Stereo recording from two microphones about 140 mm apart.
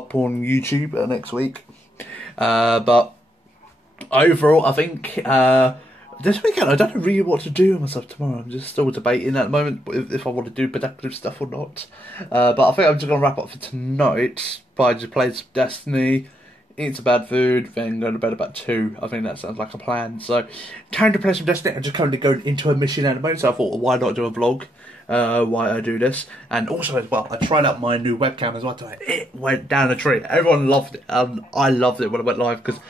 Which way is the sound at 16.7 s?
5° left (ahead or behind).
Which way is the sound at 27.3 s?
35° right (ahead or behind).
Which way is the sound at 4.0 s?
10° left (ahead or behind).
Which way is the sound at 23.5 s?
Centre (ahead or behind).